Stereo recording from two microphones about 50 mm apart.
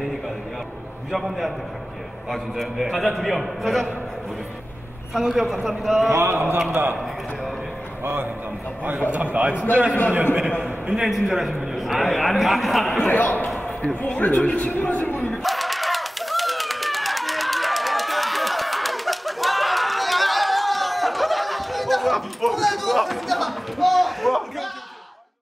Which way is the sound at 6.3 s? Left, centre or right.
Right.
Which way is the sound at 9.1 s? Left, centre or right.
Right.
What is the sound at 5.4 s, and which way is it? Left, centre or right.
A man's voice, centre.